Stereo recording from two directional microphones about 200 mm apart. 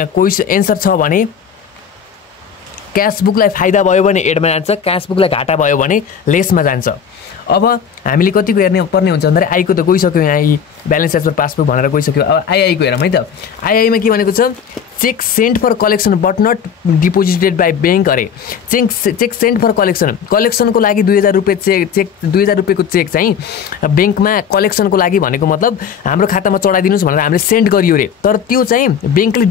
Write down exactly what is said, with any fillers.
Question answer छ भने क्यास बुकलाई फाइदा भयो भने एडमा जान्छ, क्यास बुकलाई घाटा भयो भने लेसमा जान्छ। अब हामीले कतिको हेर्ने पर्ने हुन्छ भन्दाखेरि आईको त गइसक्यो, यहाँ आई ब्यालेन्स एज पर पासबुक भनेर गइसक्यो। अब आईआईको हेरौँ है त। आईआईमा के भनेको छ, check saint for collection but not deposited by bank अरे। चेक चेक सेन्ट फर कलेक्सन, कलेक्सनको लागि दुई हजार रुपियाँ चेक चेक दुई हजार रुपियाँको चेक चाहिँ ब्याङ्कमा कलेक्सनको लागि भनेको मतलब हाम्रो खातामा चढाइदिनुहोस् भनेर हामीले सेन्ड गरियो रे, तर त्यो चाहिँ ब्याङ्कले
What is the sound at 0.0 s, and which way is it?
Speech, 45° left (ahead or behind).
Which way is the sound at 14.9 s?
45° left (ahead or behind).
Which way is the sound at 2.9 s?
45° left (ahead or behind).